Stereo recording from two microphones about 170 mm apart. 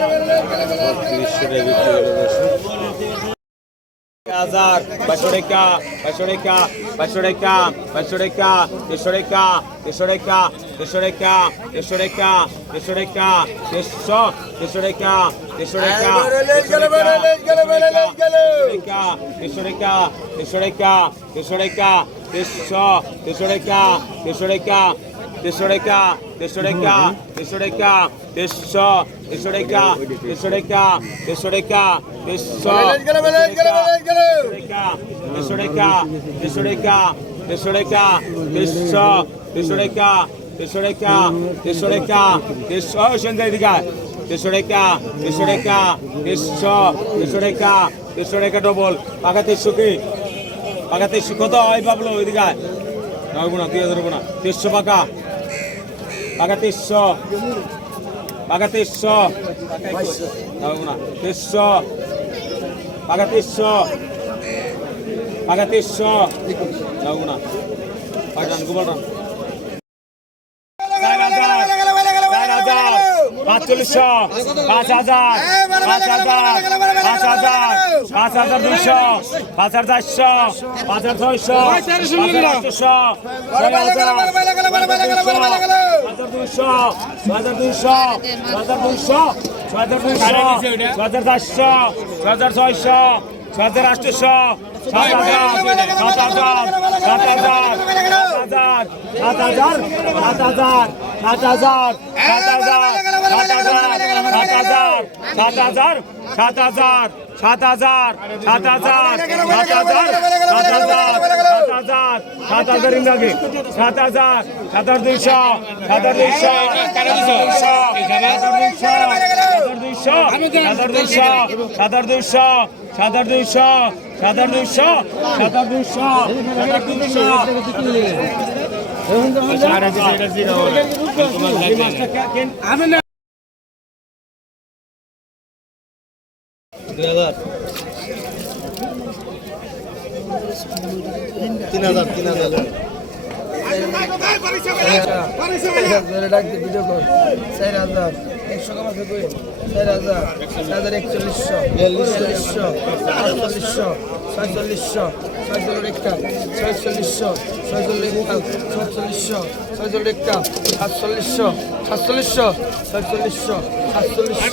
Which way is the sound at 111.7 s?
60° left (ahead or behind).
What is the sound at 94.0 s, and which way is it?
A man's voice, 85° left.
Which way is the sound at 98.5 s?
75° left (ahead or behind).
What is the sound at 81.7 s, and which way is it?
Speech, 60° left (ahead or behind).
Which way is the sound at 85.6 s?
10° right (ahead or behind).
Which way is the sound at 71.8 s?
20° right (ahead or behind).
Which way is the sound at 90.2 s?
30° right (ahead or behind).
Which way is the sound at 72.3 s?
50° left (ahead or behind).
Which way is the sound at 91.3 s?
65° left (ahead or behind).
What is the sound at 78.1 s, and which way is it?
A man's voice, 70° left (ahead or behind).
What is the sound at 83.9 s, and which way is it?
A man's voice, 10° right (ahead or behind).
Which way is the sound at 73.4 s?
55° left (ahead or behind).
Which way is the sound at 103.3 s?
60° left (ahead or behind).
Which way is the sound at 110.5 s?
50° left (ahead or behind).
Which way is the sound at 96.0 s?
45° left (ahead or behind).